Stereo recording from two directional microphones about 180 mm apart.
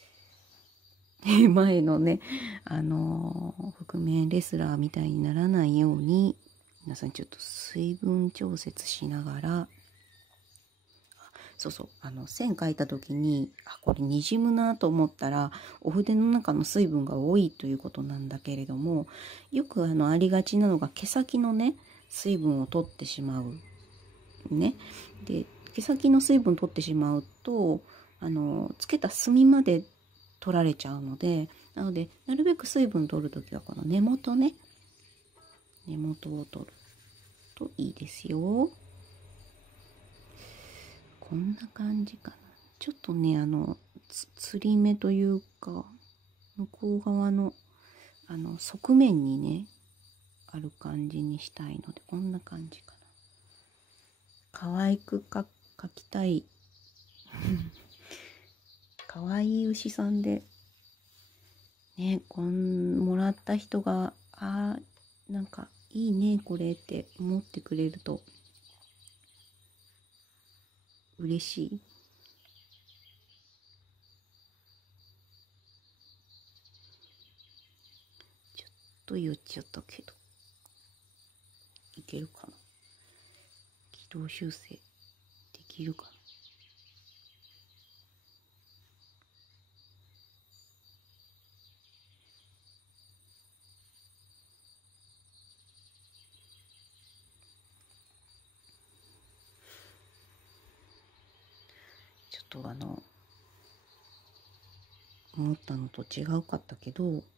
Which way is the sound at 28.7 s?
35° right (ahead or behind).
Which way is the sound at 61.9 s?
Centre (ahead or behind).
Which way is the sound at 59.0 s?
15° left (ahead or behind).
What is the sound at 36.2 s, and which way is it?
Speech, 75° right (ahead or behind).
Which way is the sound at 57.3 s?
20° right (ahead or behind).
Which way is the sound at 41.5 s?
45° right (ahead or behind).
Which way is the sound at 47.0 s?
50° right (ahead or behind).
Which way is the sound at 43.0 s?
45° right (ahead or behind).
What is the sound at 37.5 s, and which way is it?
Speech, 45° right (ahead or behind).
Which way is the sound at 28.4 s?
45° right (ahead or behind).